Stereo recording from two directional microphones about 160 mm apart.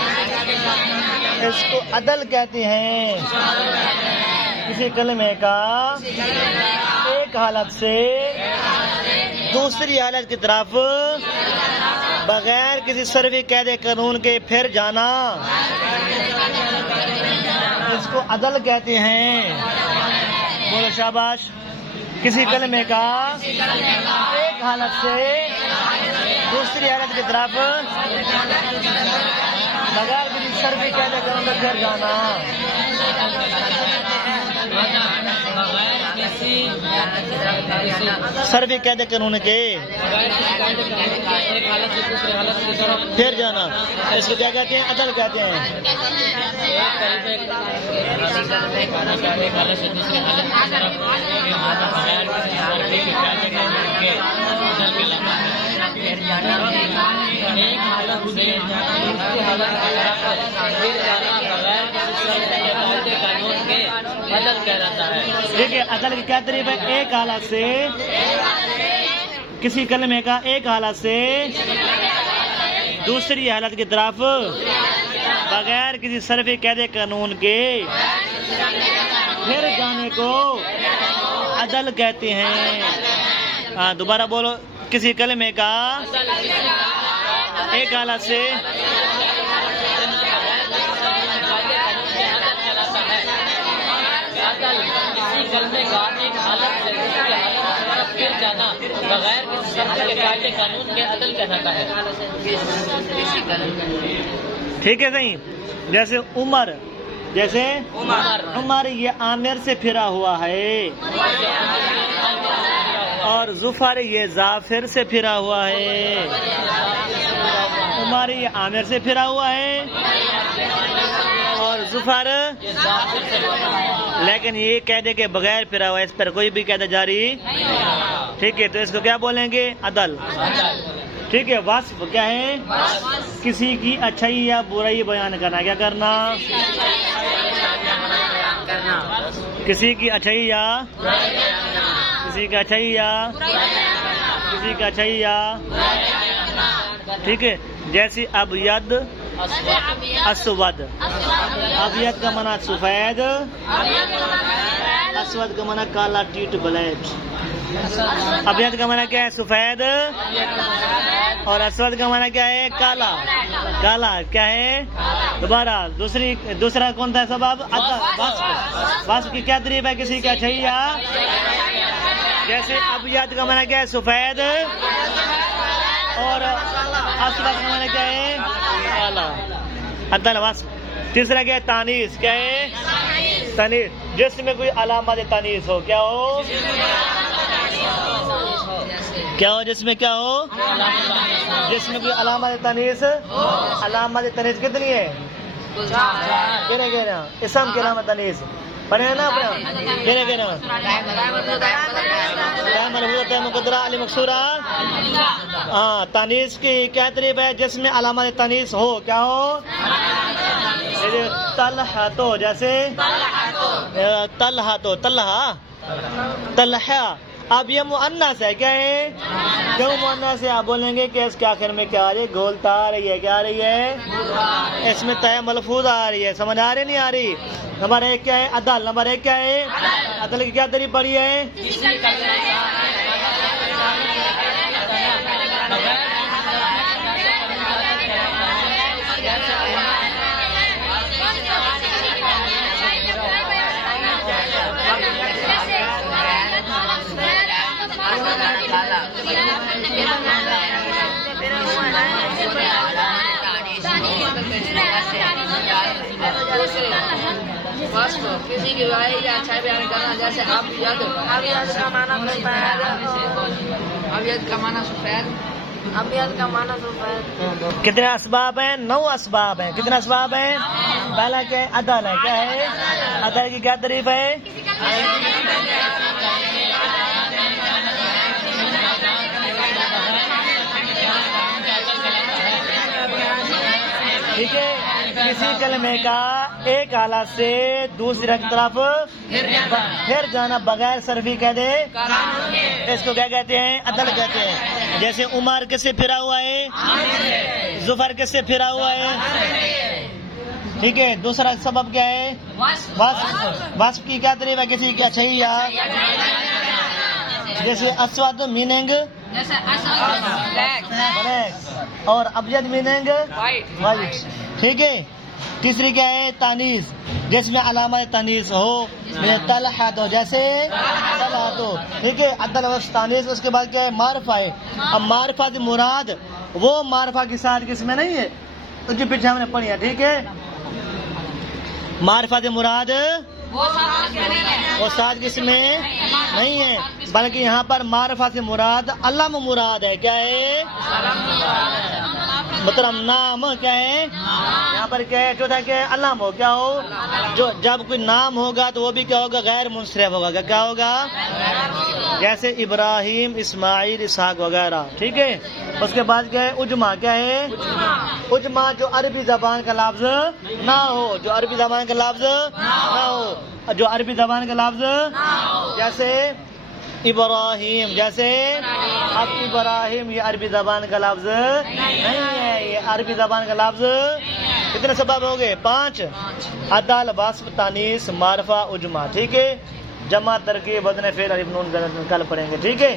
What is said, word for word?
इसको अदल कहते हैं। किसी कलमे का एक हालत से दूसरी हालत की तरफ बगैर किसी सर्वी कायदे कानून के फिर जाना, इसको अदल कहते हैं। बोलो शाबाश। किसी कलमे का एक हालत से दूसरी हालत की तरफ बगैर किसी सर्वी कायदे कानून के फिर जाना, सर्वी कायदे कानून के फिर जाना, इसको क्या कहते हैं? अदल कहते हैं। ठीक है, अदल की क्या तरीफ है? एक हालत से किसी कलमे का एक हालत से दूसरी हालत की तरफ बगैर किसी सर्वी कायदे कानून के फिर जाने को अदल कहते हैं। हाँ, दोबारा बोलो। किसी कलमे का एक हालत से कलमे का एक हालत से दूसरी हालत की तरफ फिर जाना बगैर किसी सर्वी के कायदे कानून के अदल कहलाता है। ठीक है, सही। जैसे उमर, जैसे उमर उमर ये आमिर से फिरा हुआ है, और जुफर ये जाफिर से फिरा हुआ है। उमर ये आमिर से फिरा हुआ है और जुफर, लेकिन ये कायदे के बगैर फिरा हुआ है, इस पर कोई भी कायदा जारी। ठीक है, तो इसको क्या बोलेंगे? अदल। ठीक है, वस्फ क्या है? किसी की अच्छाई या बुराई बयान करना। क्या करना? किसी की अच्छाई या किसी की अच्छाई या किसी की अच्छाई या ठीक है, जैसे अबयद अस्वद। अबयद का मना सफेद, अस्वद का मना काला टीट ब्लैक। अबयद का मना क्या है? सफेद, और अस्वद का मना क्या है? काला। काला क्या है? दोबारा दूसरी दूसरा कौन था सबब? वस्फ। वस्फ की क्या तरीफ है? किसी की अच्छाई या, जैसे अबयद का मना क्या है? सफेद, और अस्वद का मना क्या है? काला। अदल वस्फ। तीसरा क्या है? तानीस। क्या है? तानीस, जिसमें कोई अलामत तानीस हो। क्या हो? क्या हो? जिसमें क्या हो? जिसमें कोई अलामत तानीस। अलामत तानीस कितनी है? Kena kena. Isam kena matanis. Panena apa? Kena kena. मुकदरा अली मकसूरा हाँ तानीस की क्या तरीब है जिसमें अलामत तानीस हो क्या हो तलहा तो जैसे तलहा तो तलहा तलहा अब ये मुअन्नस है क्या है क्यों मुअन्नस है आप बोलेंगे कि इसके आखिर में क्या आ रही है गोलता आ रही है क्या आ रही है इसमें तय मलफूज आ रही है समझ आ रही नहीं आ रही नंबर एक क्या है अदल नंबर एक क्या है अदल की क्या तरीब पड़ी है किसी की राय या अच्छा बयान करना जैसे आप याद अब याद का माना सफेद अब याद का माना सफेद अब याद का माना सफेद कितने असबाब हैं नौ असबाब हैं कितने असबाब हैं पहला क्या है अदल है क्या है अदल की क्या तारीफ है ठीक है किसी कलमे का एक हालत से दूसरी तरफ फिर जाना बगैर सरफी कह दे इसको क्या कहते हैं अदल कहते हैं जैसे उमर किससे फिरा हुआ है जुफर किससे फिरा हुआ है ठीक है दूसरा सबब क्या है वास्फ की क्या तरीफ है किसी की अच्छी या जैसे अस्वाद मीनिंग ब्लैक और अबजद मीनिंग वाइट ठीक है तीसरी क्या है तानीस जिसमें अलामत तानीस हो तलहा तो जैसे तलहा तो ठीक है अदल वस तानीस उसके बाद क्या है मारफा है अब मारफा से मुराद वो मारफा के साथ किसमें नहीं है उसके पीछे हमने पढ़ी है ठीक है मारफा से मुराद वो साथ किसमें नहीं है बल्कि यहाँ पर मारफा से मुराद अलम मुराद है क्या है मतलब नाम क्या है यहाँ पर क्या है जो था क्या अलम हो क्या हो जो जब कोई नाम होगा तो वो भी क्या होगा गैर मुंसरिफ होगा क्या होगा जैसे इब्राहिम इस्माइल इसहाक वगैरह ठीक है उसके बाद क्या है उजमा क्या है उजमा जो अरबी जबान का लफ्ज ना हो जो अरबी जबान का लफ्ज ना हो जो अरबी जबान का लफ्ज जैसे इब्राहिम जैसे अब इब्राहिम ये अरबी जबान का लफ्ज नहीं है ये अरबी जबान का लफ्ज कितने सबब हो गए पांच अदल वास्फ तानीस मारफा उजमा ठीक है जमा तरकीब वज़न फेल अलिफ नून कल पढ़ेंगे ठीक है।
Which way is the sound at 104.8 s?
10° left (ahead or behind).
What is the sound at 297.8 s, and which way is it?
A woman's voice, 45° left (ahead or behind).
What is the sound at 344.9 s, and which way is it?
Speech, 10° left (ahead or behind).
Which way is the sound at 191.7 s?
35° left (ahead or behind).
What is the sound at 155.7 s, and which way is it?
Speech, centre (ahead or behind).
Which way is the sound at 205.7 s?
25° left (ahead or behind).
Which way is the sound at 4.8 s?
15° left (ahead or behind).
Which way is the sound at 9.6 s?
20° left (ahead or behind).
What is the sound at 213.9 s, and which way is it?
Speech, 25° left (ahead or behind).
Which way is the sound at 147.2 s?
10° left (ahead or behind).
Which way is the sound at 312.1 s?
20° left (ahead or behind).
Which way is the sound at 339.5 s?
30° left (ahead or behind).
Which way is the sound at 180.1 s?
10° left (ahead or behind).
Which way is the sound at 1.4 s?
15° left (ahead or behind).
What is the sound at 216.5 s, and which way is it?
A man's voice, 25° left (ahead or behind).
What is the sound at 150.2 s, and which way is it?
Speech, 15° left (ahead or behind).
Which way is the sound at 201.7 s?
5° right (ahead or behind).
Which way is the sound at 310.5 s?
Centre (ahead or behind).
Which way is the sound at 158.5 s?
10° left (ahead or behind).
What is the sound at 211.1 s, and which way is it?
Speech, 20° left (ahead or behind).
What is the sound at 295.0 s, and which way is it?
Speech, 50° left (ahead or behind).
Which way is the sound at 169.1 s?
10° left (ahead or behind).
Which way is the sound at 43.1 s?
25° left (ahead or behind).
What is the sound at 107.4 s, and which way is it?
A man's voice, centre (ahead or behind).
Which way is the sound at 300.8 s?
35° left (ahead or behind).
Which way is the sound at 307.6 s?
25° left (ahead or behind).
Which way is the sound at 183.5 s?
15° left (ahead or behind).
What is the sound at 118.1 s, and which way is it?
Speech, 10° left (ahead or behind).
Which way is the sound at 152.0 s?
5° left (ahead or behind).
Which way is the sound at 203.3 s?
25° left (ahead or behind).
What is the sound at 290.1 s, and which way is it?
Speech, 15° left (ahead or behind).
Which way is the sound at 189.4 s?
30° left (ahead or behind).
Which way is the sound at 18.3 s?
20° left (ahead or behind).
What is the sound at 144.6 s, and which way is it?
Speech, 10° left (ahead or behind).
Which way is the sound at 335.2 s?
25° left (ahead or behind).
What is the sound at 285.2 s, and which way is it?
A man's voice, 15° left (ahead or behind).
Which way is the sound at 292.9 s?
10° left (ahead or behind).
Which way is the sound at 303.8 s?
30° left (ahead or behind).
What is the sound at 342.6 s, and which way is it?
A man's voice, 30° left (ahead or behind).